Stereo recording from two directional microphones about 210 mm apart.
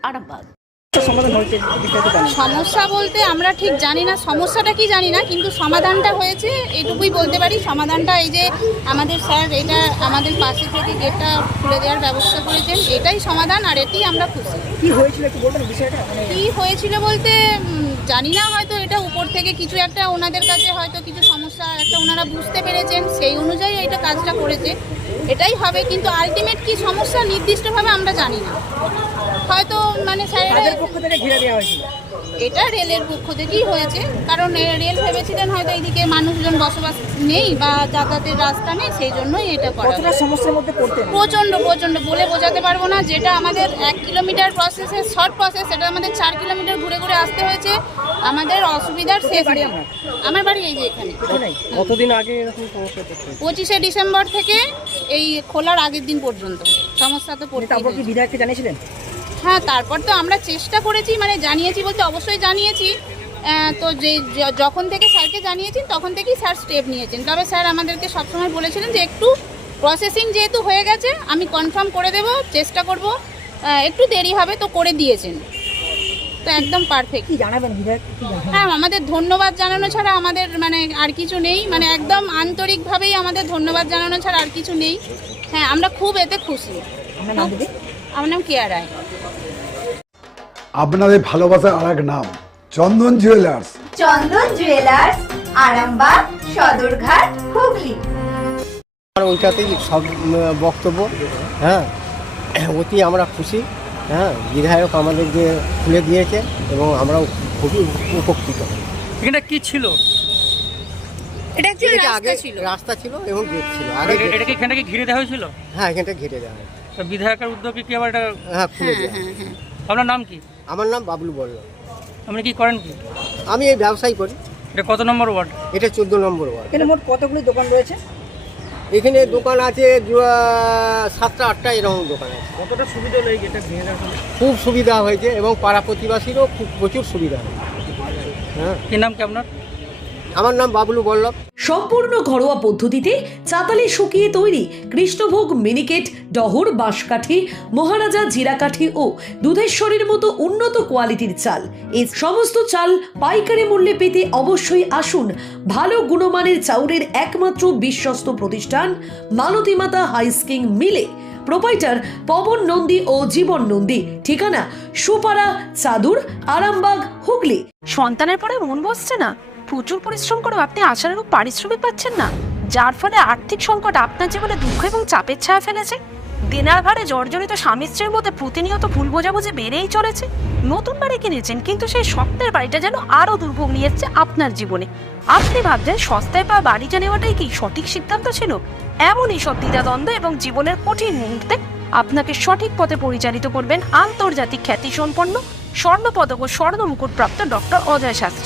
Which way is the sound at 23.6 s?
Centre (ahead or behind).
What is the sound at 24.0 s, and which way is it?
A woman's voice, centre (ahead or behind).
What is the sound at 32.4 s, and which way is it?
A woman's voice, centre (ahead or behind).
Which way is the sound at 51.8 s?
40° left (ahead or behind).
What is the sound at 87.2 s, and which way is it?
Speech, 45° left (ahead or behind).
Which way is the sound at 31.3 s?
45° left (ahead or behind).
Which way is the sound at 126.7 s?
40° left (ahead or behind).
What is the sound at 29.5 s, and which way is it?
A woman's voice, centre (ahead or behind).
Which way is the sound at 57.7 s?
45° left (ahead or behind).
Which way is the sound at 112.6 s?
5° right (ahead or behind).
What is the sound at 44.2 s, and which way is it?
A woman's voice, centre (ahead or behind).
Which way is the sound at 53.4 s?
Centre (ahead or behind).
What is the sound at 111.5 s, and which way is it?
Speech, 35° right (ahead or behind).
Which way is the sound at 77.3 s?
40° left (ahead or behind).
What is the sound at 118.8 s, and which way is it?
Speech, 30° right (ahead or behind).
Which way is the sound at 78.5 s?
Centre (ahead or behind).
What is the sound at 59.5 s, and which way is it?
A woman's voice, centre (ahead or behind).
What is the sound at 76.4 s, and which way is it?
Speech, 5° right (ahead or behind).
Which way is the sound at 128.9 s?
5° right (ahead or behind).